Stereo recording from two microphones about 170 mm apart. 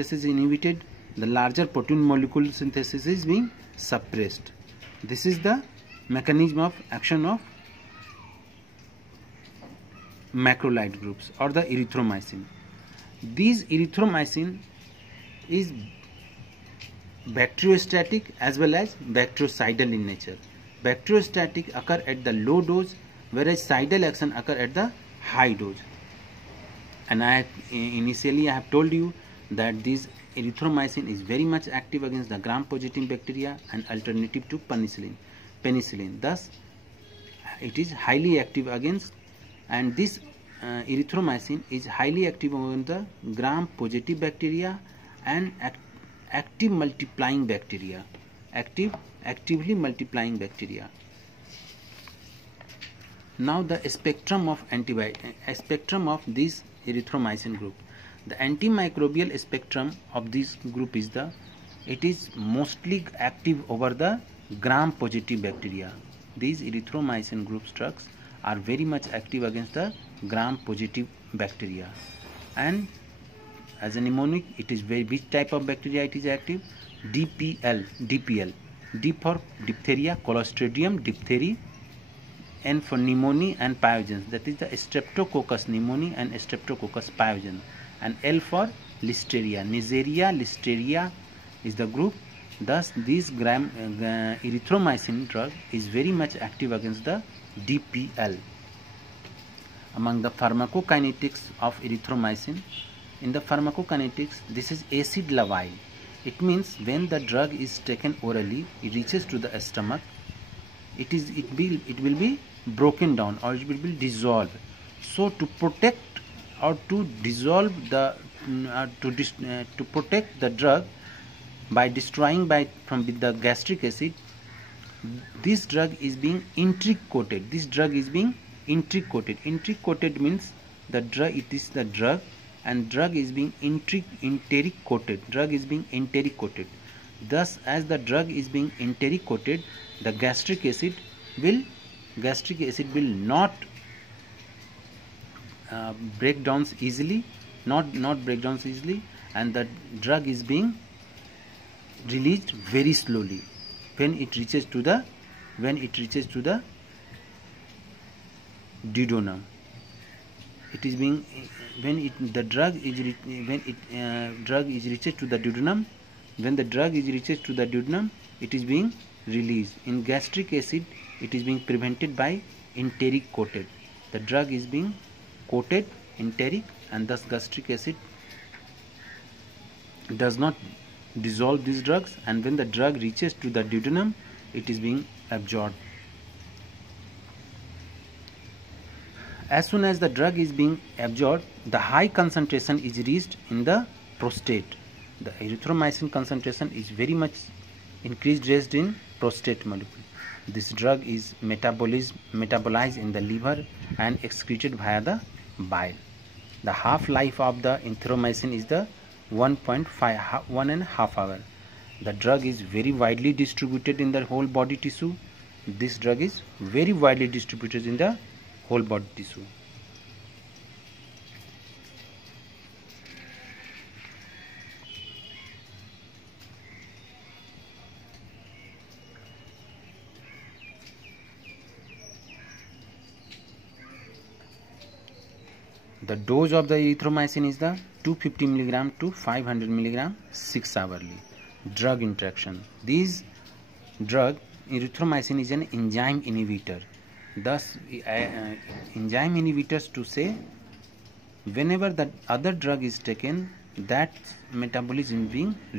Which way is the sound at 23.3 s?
15° right (ahead or behind).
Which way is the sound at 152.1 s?
15° right (ahead or behind).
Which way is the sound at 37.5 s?
15° right (ahead or behind).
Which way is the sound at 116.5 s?
15° right (ahead or behind).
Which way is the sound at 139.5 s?
15° right (ahead or behind).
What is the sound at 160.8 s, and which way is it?
Speech, 15° right (ahead or behind).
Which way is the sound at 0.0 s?
15° right (ahead or behind).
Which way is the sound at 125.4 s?
15° right (ahead or behind).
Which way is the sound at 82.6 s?
15° right (ahead or behind).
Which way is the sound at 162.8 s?
15° right (ahead or behind).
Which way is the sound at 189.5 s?
15° right (ahead or behind).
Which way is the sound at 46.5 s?
15° right (ahead or behind).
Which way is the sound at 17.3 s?
15° right (ahead or behind).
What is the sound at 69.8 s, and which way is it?
Speech, 15° right (ahead or behind).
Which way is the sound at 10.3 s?
15° right (ahead or behind).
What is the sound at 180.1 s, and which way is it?
Speech, 15° right (ahead or behind).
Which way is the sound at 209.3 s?
15° right (ahead or behind).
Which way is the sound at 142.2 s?
15° right (ahead or behind).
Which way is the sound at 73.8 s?
15° right (ahead or behind).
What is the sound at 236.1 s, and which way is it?
Speech, 15° right (ahead or behind).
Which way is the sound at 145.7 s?
15° right (ahead or behind).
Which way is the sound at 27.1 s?
15° right (ahead or behind).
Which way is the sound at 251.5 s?
15° right (ahead or behind).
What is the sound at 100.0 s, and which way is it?
Speech, 20° right (ahead or behind).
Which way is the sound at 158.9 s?
15° right (ahead or behind).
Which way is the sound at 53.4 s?
15° right (ahead or behind).